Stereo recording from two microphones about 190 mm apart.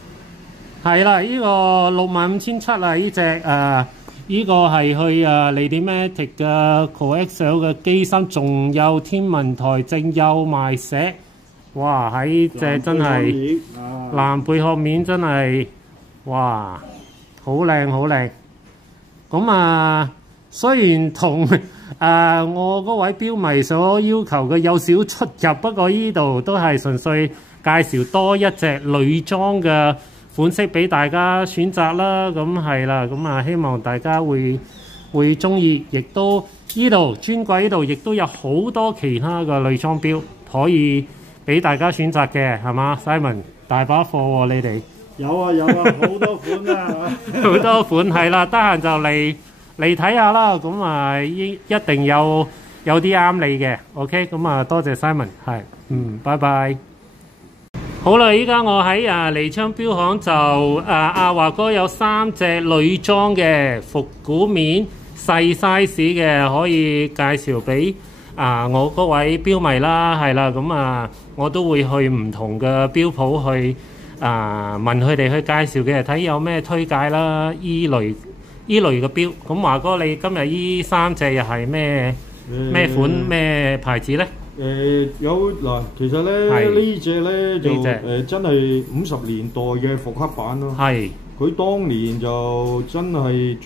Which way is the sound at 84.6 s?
20° left (ahead or behind).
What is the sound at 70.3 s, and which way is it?
A man's voice, centre (ahead or behind).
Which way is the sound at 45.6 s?
15° right (ahead or behind).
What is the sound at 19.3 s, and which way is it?
Speech, 20° right (ahead or behind).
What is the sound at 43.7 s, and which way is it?
Speech, 35° right (ahead or behind).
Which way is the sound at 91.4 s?
25° left (ahead or behind).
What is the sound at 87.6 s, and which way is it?
A man's voice, centre (ahead or behind).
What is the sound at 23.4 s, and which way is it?
Speech, 20° right (ahead or behind).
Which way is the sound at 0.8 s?
25° right (ahead or behind).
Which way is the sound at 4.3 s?
30° right (ahead or behind).